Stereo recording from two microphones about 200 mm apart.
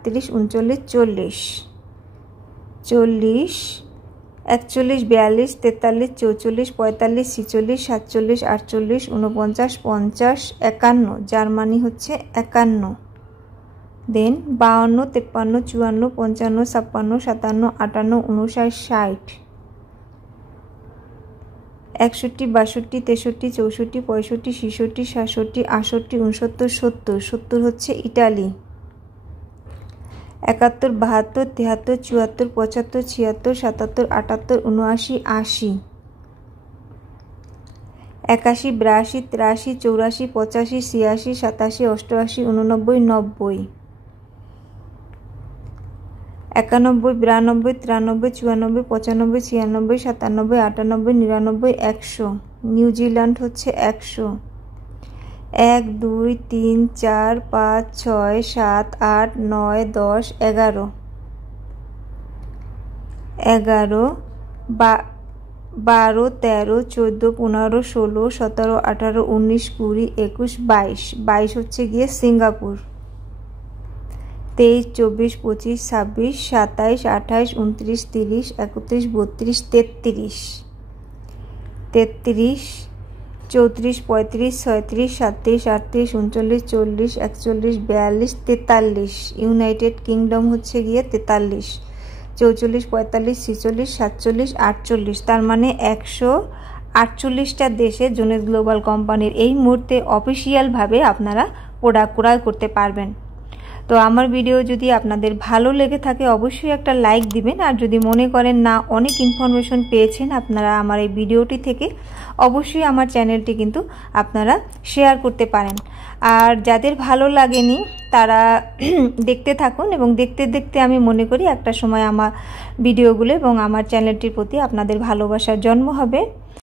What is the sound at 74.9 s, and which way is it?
A woman's voice, 10° right (ahead or behind).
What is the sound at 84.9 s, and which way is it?
A woman's voice, 15° right (ahead or behind).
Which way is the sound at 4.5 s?
10° right (ahead or behind).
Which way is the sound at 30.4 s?
10° right (ahead or behind).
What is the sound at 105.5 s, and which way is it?
A woman's voice, 5° right (ahead or behind).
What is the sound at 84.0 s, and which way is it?
A woman's voice, 15° right (ahead or behind).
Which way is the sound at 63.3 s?
15° right (ahead or behind).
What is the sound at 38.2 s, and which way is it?
A woman's voice, 15° right (ahead or behind).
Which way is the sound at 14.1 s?
5° right (ahead or behind).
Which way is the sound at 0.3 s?
15° right (ahead or behind).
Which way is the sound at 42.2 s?
20° right (ahead or behind).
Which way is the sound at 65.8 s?
10° right (ahead or behind).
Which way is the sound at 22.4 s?
10° right (ahead or behind).